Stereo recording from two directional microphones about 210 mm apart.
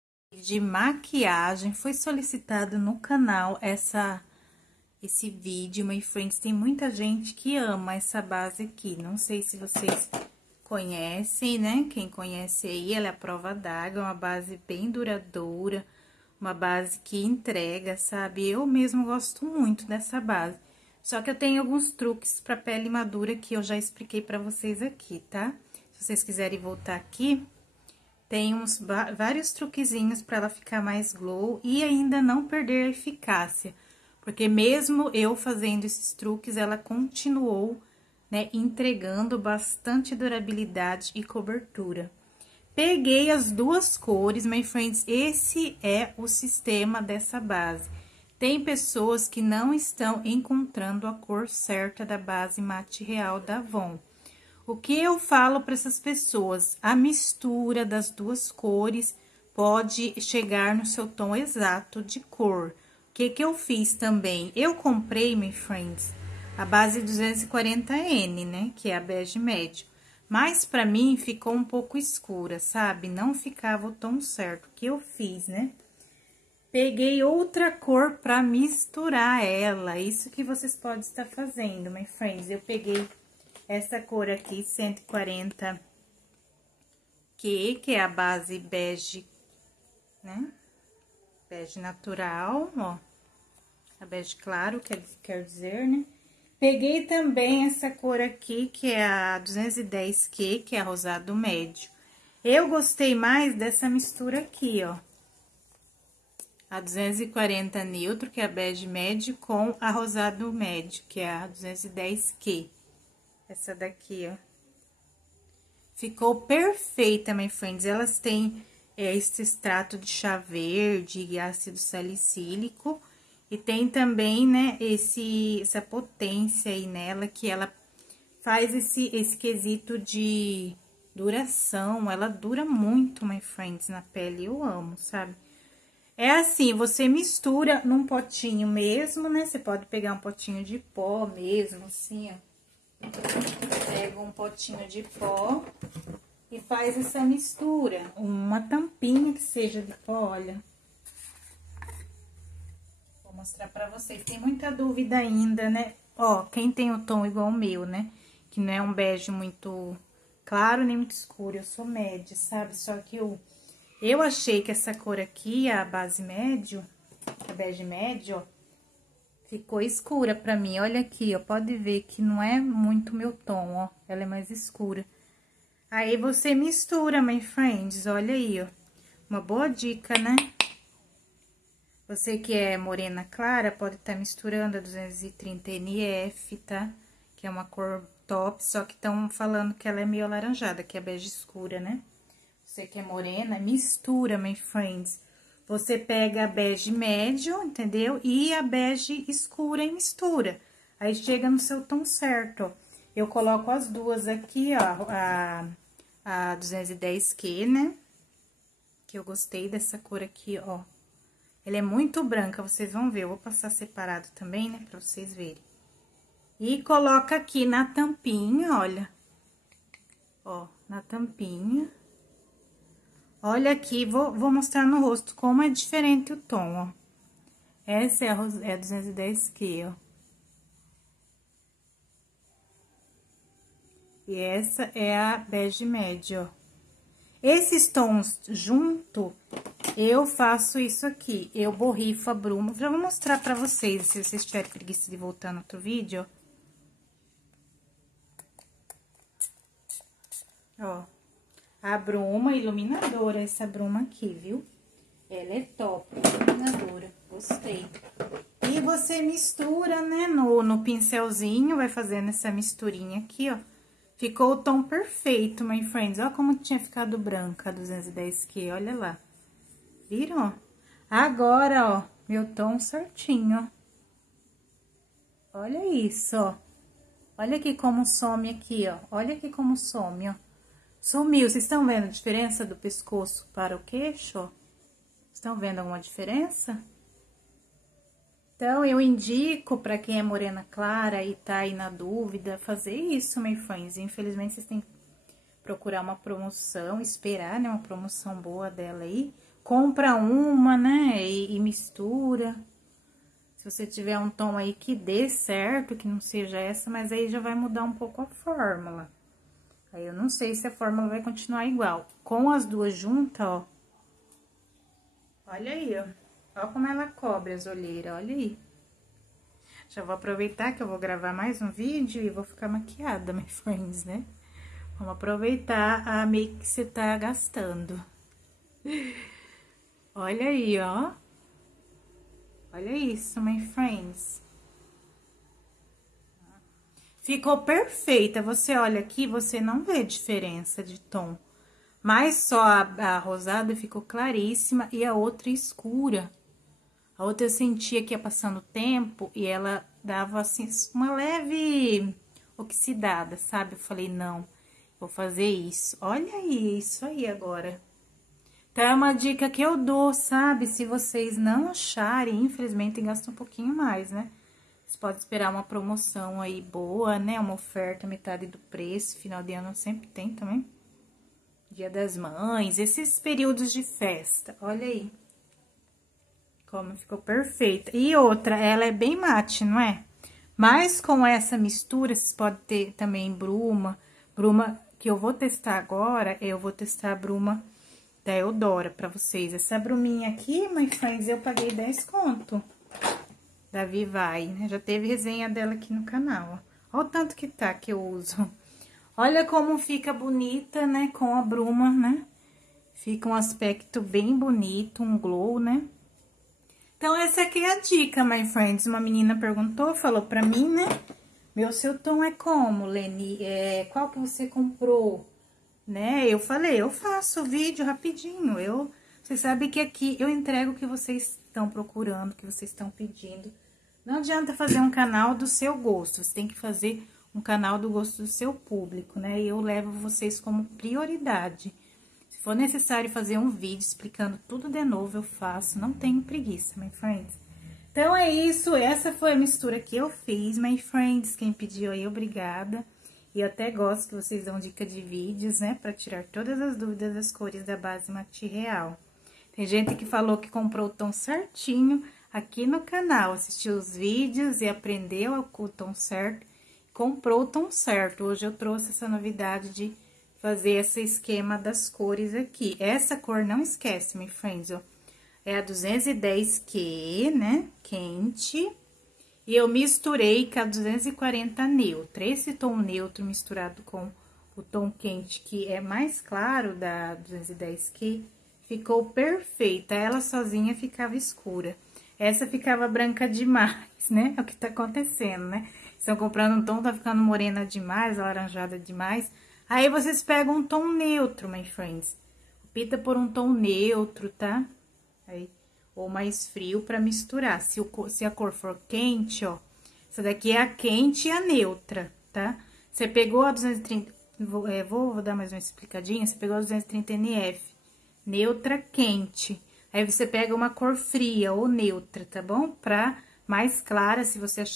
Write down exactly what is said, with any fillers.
de maquiagem. Foi solicitado no canal essa esse vídeo, my friends. Tem muita gente que ama essa base aqui. Não sei se vocês conhecem, né? Quem conhece aí, ela é a prova d'água, é uma base bem duradoura, uma base que entrega, sabe? Eu mesmo gosto muito dessa base. Só que eu tenho alguns truques pra pele madura que eu já expliquei pra vocês aqui, tá? Se vocês quiserem voltar aqui, tem uns vários truquezinhos pra ela ficar mais glow e ainda não perder a eficácia. Porque mesmo eu fazendo esses truques, ela continuou, né, entregando bastante durabilidade e cobertura. Peguei as duas cores, my friends, esse é o sistema dessa base. Tem pessoas que não estão encontrando a cor certa da base mate real da Avon. O que eu falo para essas pessoas? A mistura das duas cores pode chegar no seu tom exato de cor. O que que eu fiz também? Eu comprei, my friends, a base duzentos e quarenta N, né? Que é a bege médio. Mas pra mim ficou um pouco escura, sabe? Não ficava o tom certo. O que eu fiz, né? Peguei outra cor pra misturar ela. Isso que vocês podem estar fazendo, my friends. Eu peguei essa cor aqui, cento e quarenta Q, que é a base bege, né? Bege natural, ó. A bege claro, quer, quer dizer, né? Peguei também essa cor aqui, que é a duzentos e dez Q, que é a rosado médio. Eu gostei mais dessa mistura aqui, ó. A duzentos e quarenta neutro, que é a bege médio, com a rosado médio, que é a duzentos e dez Q. Essa daqui, ó. Ficou perfeita, my friends. Elas têm é, esse extrato de chá verde e ácido salicílico. E tem também, né, esse, essa potência aí nela, que ela faz esse, esse quesito de duração. Ela dura muito, my friends, na pele. Eu amo, sabe? É assim, você mistura num potinho mesmo, né? Você pode pegar um potinho de pó mesmo, assim, ó. Pega um potinho de pó e faz essa mistura. Uma tampinha que seja de pó, olha. Vou mostrar pra vocês. Tem muita dúvida ainda, né? Ó, quem tem o tom igual o meu, né? Que não é um bege muito claro nem muito escuro. Eu sou média, sabe? Só que eu, eu achei que essa cor aqui, a base médio, a bege médio, ó, ficou escura pra mim. Olha aqui, ó. Pode ver que não é muito meu tom, ó. Ela é mais escura. Aí, você mistura, my friends. Olha aí, ó. Uma boa dica, né? Você que é morena clara, pode estar tá misturando a duzentos e trinta N F, tá? Que é uma cor top, só que estão falando que ela é meio alaranjada, que é bege escura, né? Você que é morena, mistura, my friends. Você pega a bege médio, entendeu? E a bege escura e mistura. Aí, chega no seu tom certo, ó. Eu coloco as duas aqui, ó, a, a duzentos e dez Q, né? Que eu gostei dessa cor aqui, ó. Ela é muito branca, vocês vão ver. Eu vou passar separado também, né, pra vocês verem. E coloca aqui na tampinha, olha. Ó, na tampinha. Olha aqui, vou, vou mostrar no rosto como é diferente o tom, ó. Essa é a, é a duzentos e dez Q, ó. E essa é a bege médio, ó. Esses tons junto, eu faço isso aqui. Eu borrifo a bruma. Já vou mostrar pra vocês, se vocês tiverem preguiça de voltar no outro vídeo, ó. Ó, a bruma iluminadora, essa bruma aqui, viu? Ela é top, iluminadora, gostei. E você mistura, né, no, no pincelzinho, vai fazendo essa misturinha aqui, ó. Ficou o tom perfeito, my friends. Olha como tinha ficado branca a duzentos e dez Q, olha lá. Viram, ó? Agora, ó, meu tom certinho, ó. Olha isso, ó. Olha aqui como some aqui, ó. Olha aqui como some, ó. Sumiu. Vocês estão vendo a diferença do pescoço para o queixo, ó? Estão vendo alguma diferença? Então, eu indico para quem é morena clara e tá aí na dúvida, fazer isso, meus fãs. Infelizmente, vocês têm que procurar uma promoção, esperar, né? Uma promoção boa dela aí. Compra uma, né? E, e mistura. Se você tiver um tom aí que dê certo, que não seja essa, mas aí já vai mudar um pouco a fórmula. Aí eu não sei se a fórmula vai continuar igual. Com as duas juntas, ó. Olha aí, ó. Olha como ela cobre as olheiras, olha aí. Já vou aproveitar que eu vou gravar mais um vídeo e vou ficar maquiada, my friends, né? Vamos aproveitar a make que você tá gastando. Olha aí, ó. Olha isso, my friends. Ficou perfeita. Você olha aqui, você não vê diferença de tom. Mas só a, a rosada ficou claríssima e a outra escura. A outra eu sentia que ia passando o tempo e ela dava, assim, uma leve oxidada, sabe? Eu falei, não, vou fazer isso. Olha aí, isso aí agora. Então, é uma dica que eu dou, sabe? Se vocês não acharem, infelizmente, gasta um pouquinho mais, né? Vocês podem esperar uma promoção aí boa, né? Uma oferta metade do preço, final de ano sempre tem também. Dia das Mães, esses períodos de festa, olha aí. Como ficou perfeita. E outra, ela é bem mate, não é? Mas com essa mistura, vocês podem ter também bruma. Bruma que eu vou testar agora, eu vou testar a bruma da Eudora pra vocês. Essa bruminha aqui, my friends, eu paguei dez conto. Da Vivai, né? Já teve resenha dela aqui no canal, ó. Olha o tanto que tá que eu uso. Olha como fica bonita, né? Com a bruma, né? Fica um aspecto bem bonito, um glow, né? Então, essa aqui é a dica, my friends. Uma menina perguntou, falou pra mim, né? Meu, seu tom é como, Leni? É, qual que você comprou? Né? Eu falei, eu faço o vídeo rapidinho. Eu, vocês sabem que aqui eu entrego o que vocês estão procurando, o que vocês estão pedindo. Não adianta fazer um canal do seu gosto. Você tem que fazer um canal do gosto do seu público, né? E eu levo vocês como prioridade. Se for necessário fazer um vídeo explicando tudo de novo, eu faço. Não tenho preguiça, my friends. Então, é isso. Essa foi a mistura que eu fiz, my friends. Quem pediu aí, obrigada. E eu até gosto que vocês dão dica de vídeos, né? Pra tirar todas as dúvidas das cores da base mate real. Tem gente que falou que comprou o tom certinho aqui no canal. Assistiu os vídeos e aprendeu o tom certo. Comprou o tom certo. Hoje eu trouxe essa novidade de fazer esse esquema das cores aqui. Essa cor não esquece, my friends, ó. É a duzentos e dez Q, né? Quente. E eu misturei com a duzentos e quarenta neutra. Esse tom neutro misturado com o tom quente, que é mais claro da duzentos e dez Q, ficou perfeita. Ela sozinha ficava escura. Essa ficava branca demais, né? É o que tá acontecendo, né? Estão comprando um tom, tá ficando morena demais, alaranjada demais. Aí, vocês pegam um tom neutro, my friends. Opta por um tom neutro, tá? Aí, ou mais frio pra misturar. Se, o, se a cor for quente, ó. Essa daqui é a quente e a neutra, tá? Você pegou a duzentos e trinta... Vou, é, vou, vou dar mais uma explicadinha. Você pegou a duzentos e trinta N F. Neutra quente. Aí, você pega uma cor fria ou neutra, tá bom? Pra mais clara, se você achar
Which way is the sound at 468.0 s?
Centre (ahead or behind).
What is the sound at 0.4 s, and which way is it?
Speech, 5° left (ahead or behind).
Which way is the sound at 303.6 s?
10° right (ahead or behind).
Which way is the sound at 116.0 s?
Centre (ahead or behind).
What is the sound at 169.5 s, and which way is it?
A woman's voice, 10° left (ahead or behind).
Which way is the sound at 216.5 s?
5° left (ahead or behind).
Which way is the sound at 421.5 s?
15° left (ahead or behind).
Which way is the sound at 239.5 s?
35° left (ahead or behind).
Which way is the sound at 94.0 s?
5° right (ahead or behind).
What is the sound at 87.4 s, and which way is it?
Speech, centre (ahead or behind).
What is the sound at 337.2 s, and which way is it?
A woman's voice, 5° right (ahead or behind).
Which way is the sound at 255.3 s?
25° right (ahead or behind).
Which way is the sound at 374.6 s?
Centre (ahead or behind).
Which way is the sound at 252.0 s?
15° left (ahead or behind).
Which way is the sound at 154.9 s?
15° right (ahead or behind).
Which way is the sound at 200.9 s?
10° left (ahead or behind).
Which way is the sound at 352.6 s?
Centre (ahead or behind).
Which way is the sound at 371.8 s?
Centre (ahead or behind).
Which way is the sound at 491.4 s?
5° left (ahead or behind).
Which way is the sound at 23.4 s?
Centre (ahead or behind).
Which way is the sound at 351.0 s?
Centre (ahead or behind).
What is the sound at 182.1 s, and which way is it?
A woman's voice, 5° left (ahead or behind).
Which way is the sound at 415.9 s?
Centre (ahead or behind).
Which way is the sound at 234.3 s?
10° left (ahead or behind).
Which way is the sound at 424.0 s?
20° right (ahead or behind).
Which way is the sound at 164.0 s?
5° left (ahead or behind).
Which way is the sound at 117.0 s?
Centre (ahead or behind).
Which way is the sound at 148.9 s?
15° left (ahead or behind).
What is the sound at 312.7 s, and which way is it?
Speech, 15° right (ahead or behind).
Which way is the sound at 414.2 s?
20° right (ahead or behind).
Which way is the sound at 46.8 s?
5° left (ahead or behind).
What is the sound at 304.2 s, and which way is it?
Speech, 10° right (ahead or behind).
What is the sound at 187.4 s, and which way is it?
Speech, centre (ahead or behind).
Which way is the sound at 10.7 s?
Centre (ahead or behind).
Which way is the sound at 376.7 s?
10° left (ahead or behind).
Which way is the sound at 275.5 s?
10° right (ahead or behind).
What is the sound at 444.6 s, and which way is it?
A woman's voice, 10° left (ahead or behind).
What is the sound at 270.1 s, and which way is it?
A woman's voice, centre (ahead or behind).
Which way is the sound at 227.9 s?
10° left (ahead or behind).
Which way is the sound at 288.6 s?
10° right (ahead or behind).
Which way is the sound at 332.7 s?
5° left (ahead or behind).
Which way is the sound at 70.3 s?
Centre (ahead or behind).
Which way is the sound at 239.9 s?
15° left (ahead or behind).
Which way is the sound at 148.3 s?
15° right (ahead or behind).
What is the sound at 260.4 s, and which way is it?
A woman's voice, 10° right (ahead or behind).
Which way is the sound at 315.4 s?
Centre (ahead or behind).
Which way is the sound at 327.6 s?
Centre (ahead or behind).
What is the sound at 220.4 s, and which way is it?
Speech, 5° right (ahead or behind).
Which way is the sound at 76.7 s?
5° left (ahead or behind).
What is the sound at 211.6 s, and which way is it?
Speech, centre (ahead or behind).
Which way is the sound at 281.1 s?
10° right (ahead or behind).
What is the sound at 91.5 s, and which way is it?
Speech, centre (ahead or behind).